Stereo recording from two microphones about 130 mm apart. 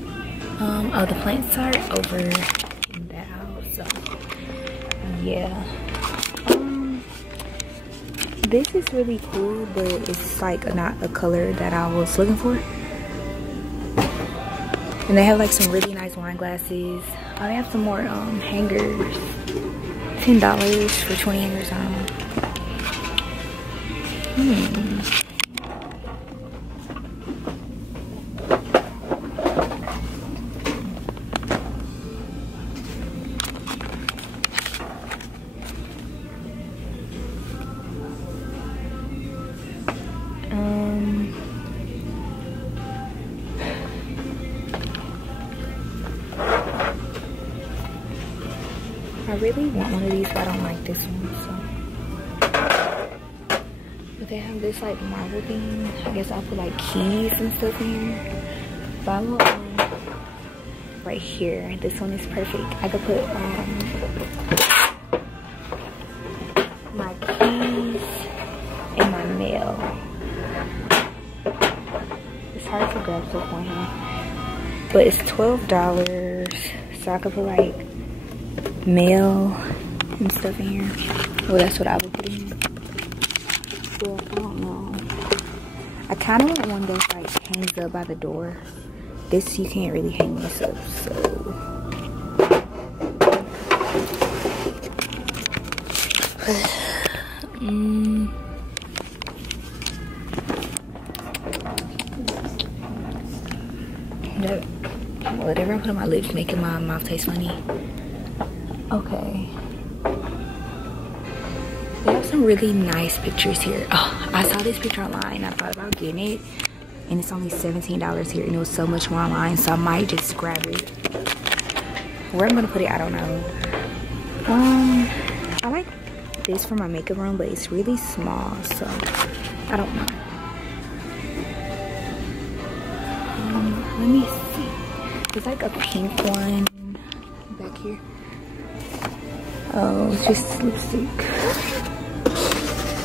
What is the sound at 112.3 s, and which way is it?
A woman's voice, 5° right (ahead or behind).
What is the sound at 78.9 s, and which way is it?
Speech, 15° right (ahead or behind).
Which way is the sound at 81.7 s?
10° right (ahead or behind).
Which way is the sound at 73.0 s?
5° right (ahead or behind).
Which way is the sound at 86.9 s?
35° left (ahead or behind).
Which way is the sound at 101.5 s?
5° left (ahead or behind).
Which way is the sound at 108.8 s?
Centre (ahead or behind).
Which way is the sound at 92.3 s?
5° right (ahead or behind).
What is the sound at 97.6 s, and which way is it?
Speech, centre (ahead or behind).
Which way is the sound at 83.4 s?
20° left (ahead or behind).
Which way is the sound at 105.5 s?
5° right (ahead or behind).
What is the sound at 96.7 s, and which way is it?
Whispering, centre (ahead or behind).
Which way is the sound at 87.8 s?
5° right (ahead or behind).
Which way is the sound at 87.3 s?
10° left (ahead or behind).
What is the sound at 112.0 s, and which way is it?
Music, 10° left (ahead or behind).